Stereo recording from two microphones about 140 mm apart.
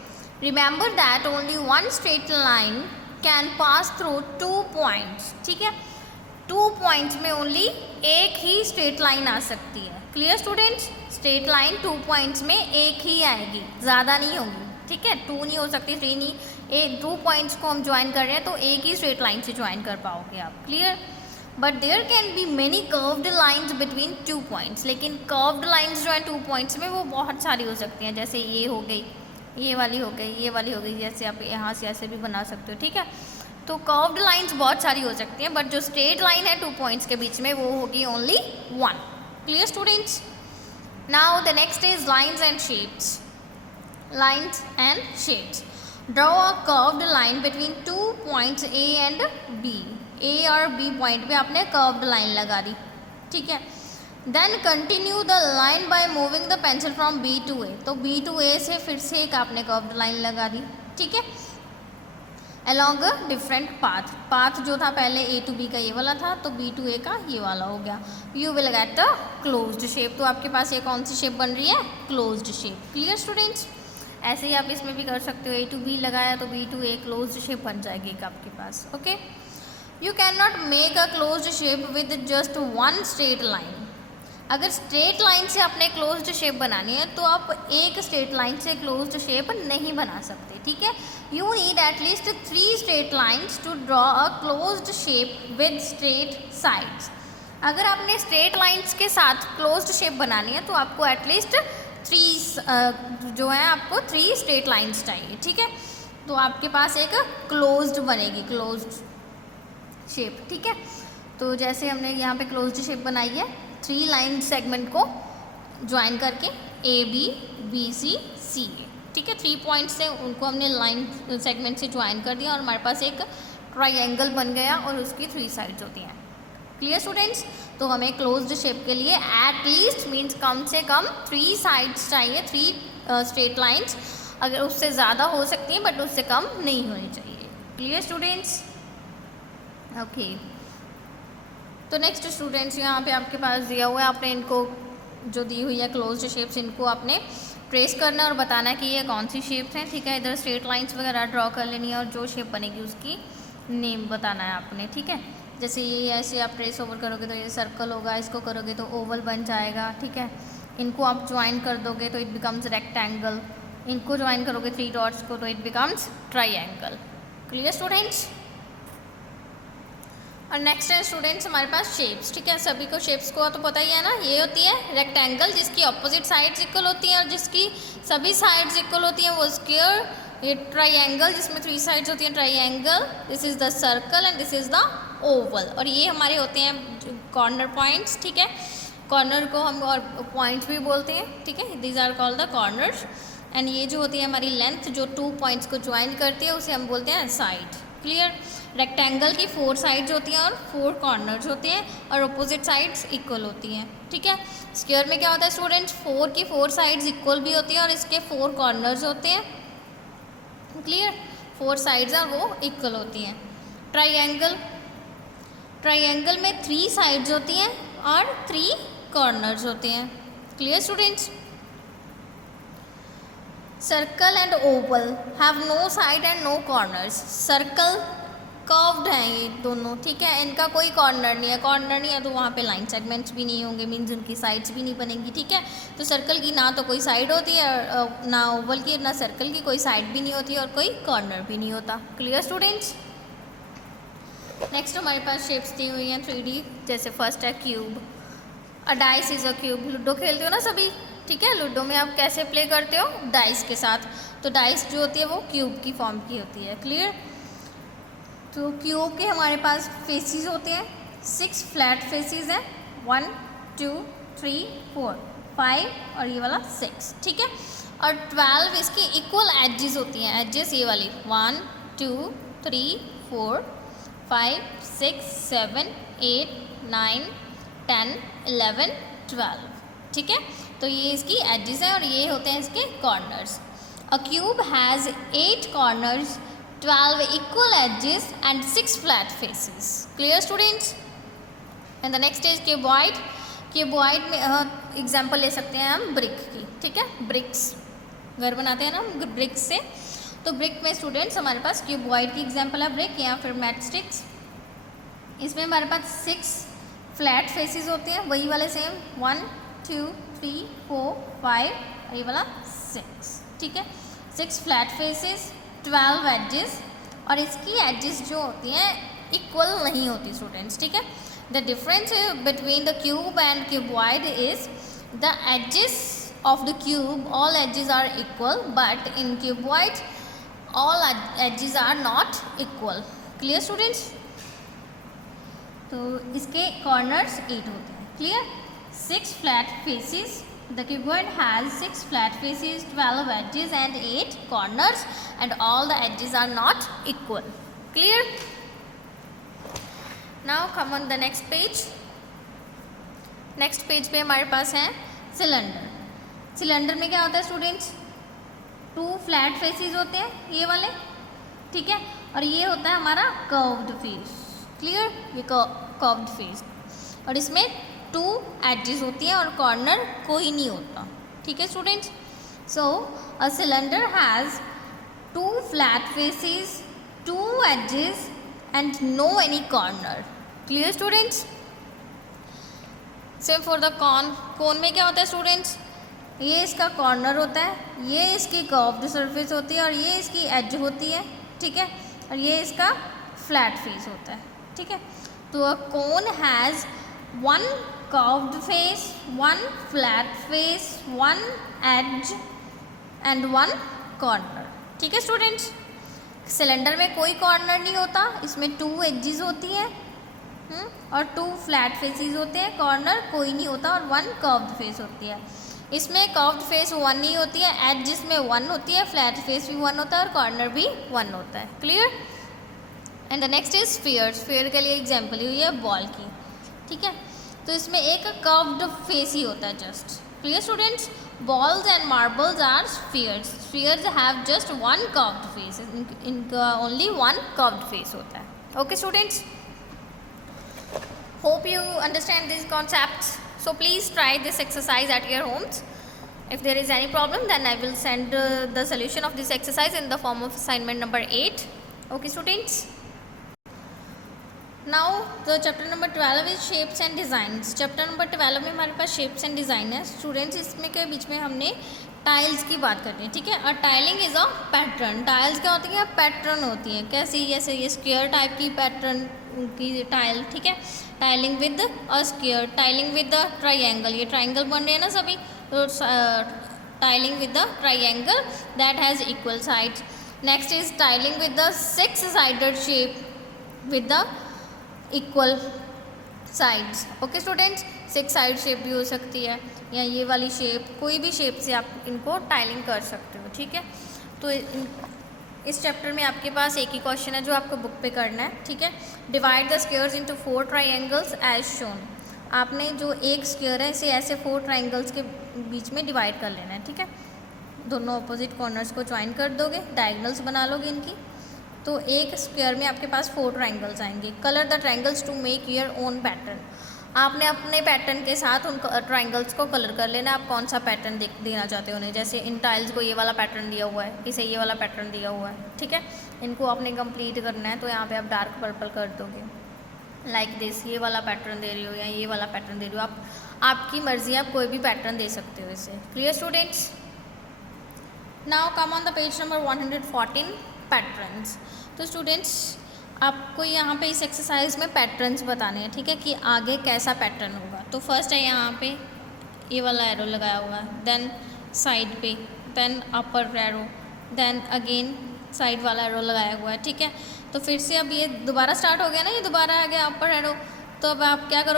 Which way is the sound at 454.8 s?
25° left (ahead or behind).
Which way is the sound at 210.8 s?
30° left (ahead or behind).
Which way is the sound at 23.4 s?
15° left (ahead or behind).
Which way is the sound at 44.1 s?
20° left (ahead or behind).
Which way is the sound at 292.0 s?
25° left (ahead or behind).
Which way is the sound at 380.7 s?
15° left (ahead or behind).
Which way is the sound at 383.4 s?
25° left (ahead or behind).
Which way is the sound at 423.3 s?
30° left (ahead or behind).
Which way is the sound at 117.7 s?
25° left (ahead or behind).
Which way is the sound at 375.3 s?
30° left (ahead or behind).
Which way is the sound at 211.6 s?
30° left (ahead or behind).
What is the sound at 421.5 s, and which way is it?
A woman's voice, 20° left (ahead or behind).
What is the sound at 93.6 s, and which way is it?
A woman's voice, 20° left (ahead or behind).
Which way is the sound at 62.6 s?
20° left (ahead or behind).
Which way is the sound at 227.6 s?
35° left (ahead or behind).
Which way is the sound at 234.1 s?
20° left (ahead or behind).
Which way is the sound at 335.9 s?
25° left (ahead or behind).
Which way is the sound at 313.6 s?
30° left (ahead or behind).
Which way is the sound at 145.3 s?
25° left (ahead or behind).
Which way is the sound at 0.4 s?
20° left (ahead or behind).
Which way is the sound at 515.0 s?
20° left (ahead or behind).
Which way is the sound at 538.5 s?
30° left (ahead or behind).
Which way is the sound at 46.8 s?
20° left (ahead or behind).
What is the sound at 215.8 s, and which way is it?
A woman's voice, 35° left (ahead or behind).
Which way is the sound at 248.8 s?
20° left (ahead or behind).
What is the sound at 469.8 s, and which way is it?
A woman's voice, 60° left (ahead or behind).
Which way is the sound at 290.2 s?
25° left (ahead or behind).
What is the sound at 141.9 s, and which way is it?
A woman's voice, 25° left (ahead or behind).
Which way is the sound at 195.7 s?
25° left (ahead or behind).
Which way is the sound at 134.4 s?
15° left (ahead or behind).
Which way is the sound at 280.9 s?
30° left (ahead or behind).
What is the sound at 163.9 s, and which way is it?
A woman's voice, 15° left (ahead or behind).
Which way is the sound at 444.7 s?
5° left (ahead or behind).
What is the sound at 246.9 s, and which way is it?
A woman's voice, 15° left (ahead or behind).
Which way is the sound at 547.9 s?
45° left (ahead or behind).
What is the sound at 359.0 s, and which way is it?
A woman's voice, 20° left (ahead or behind).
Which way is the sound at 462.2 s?
25° left (ahead or behind).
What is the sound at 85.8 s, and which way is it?
A woman's voice, 5° left (ahead or behind).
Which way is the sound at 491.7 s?
15° left (ahead or behind).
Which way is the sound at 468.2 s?
40° left (ahead or behind).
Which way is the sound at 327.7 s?
25° left (ahead or behind).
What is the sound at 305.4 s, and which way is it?
A woman's voice, 30° left (ahead or behind).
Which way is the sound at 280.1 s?
30° left (ahead or behind).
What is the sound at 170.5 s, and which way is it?
A woman's voice, 20° left (ahead or behind).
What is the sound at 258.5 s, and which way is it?
A woman's voice, 25° left (ahead or behind).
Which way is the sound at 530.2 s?
15° left (ahead or behind).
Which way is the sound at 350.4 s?
10° left (ahead or behind).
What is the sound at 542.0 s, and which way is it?
A woman's voice, 30° left (ahead or behind).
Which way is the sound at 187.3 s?
35° left (ahead or behind).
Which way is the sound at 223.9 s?
30° left (ahead or behind).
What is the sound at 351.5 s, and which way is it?
A woman's voice, 15° left (ahead or behind).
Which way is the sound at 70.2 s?
20° left (ahead or behind).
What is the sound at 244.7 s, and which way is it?
A woman's voice, 30° left (ahead or behind).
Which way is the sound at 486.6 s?
25° left (ahead or behind).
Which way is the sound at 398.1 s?
30° left (ahead or behind).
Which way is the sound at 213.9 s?
30° left (ahead or behind).